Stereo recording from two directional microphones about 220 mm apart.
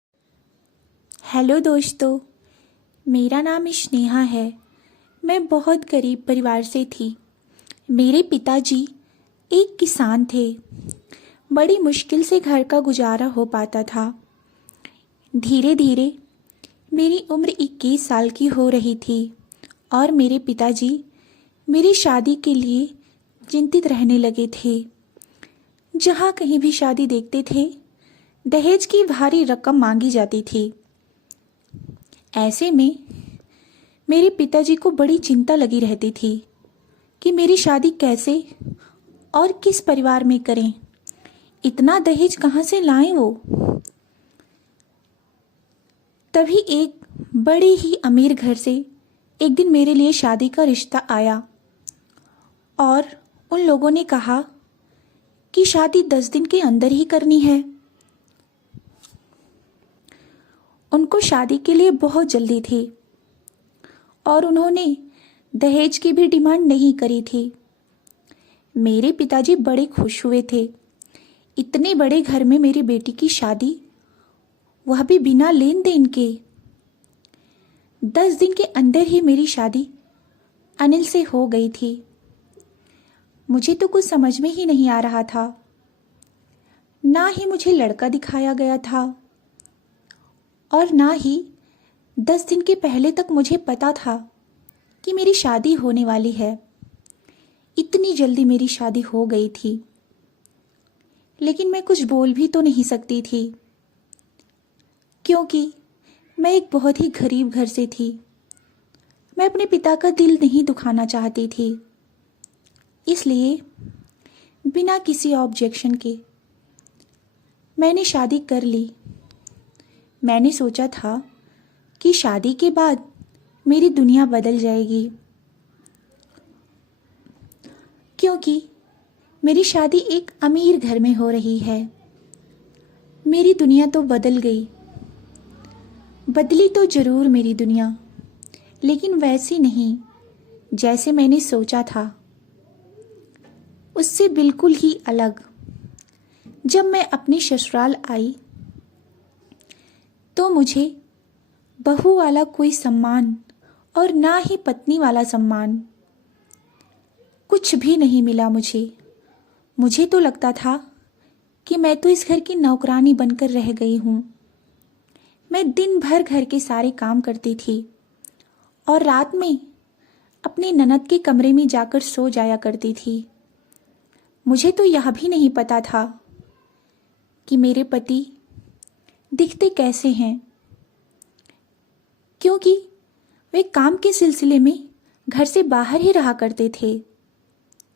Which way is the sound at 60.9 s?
50° left (ahead or behind).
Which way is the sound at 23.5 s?
50° left (ahead or behind).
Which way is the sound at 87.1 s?
45° left (ahead or behind).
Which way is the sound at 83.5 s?
45° left (ahead or behind).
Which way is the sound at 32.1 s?
50° left (ahead or behind).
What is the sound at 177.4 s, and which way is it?
A woman's voice, 50° left (ahead or behind).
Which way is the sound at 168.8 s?
50° left (ahead or behind).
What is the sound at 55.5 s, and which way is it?
Speech, 50° left (ahead or behind).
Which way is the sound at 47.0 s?
45° left (ahead or behind).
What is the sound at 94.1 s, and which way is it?
A woman's voice, 45° left (ahead or behind).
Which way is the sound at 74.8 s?
45° left (ahead or behind).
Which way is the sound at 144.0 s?
45° left (ahead or behind).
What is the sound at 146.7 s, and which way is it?
A woman's voice, 45° left (ahead or behind).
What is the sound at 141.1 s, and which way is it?
A woman's voice, 45° left (ahead or behind).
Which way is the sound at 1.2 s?
55° left (ahead or behind).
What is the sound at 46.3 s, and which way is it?
Speech, 50° left (ahead or behind).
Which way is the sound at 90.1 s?
40° left (ahead or behind).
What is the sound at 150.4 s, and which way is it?
A woman's voice, 45° left (ahead or behind).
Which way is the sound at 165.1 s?
45° left (ahead or behind).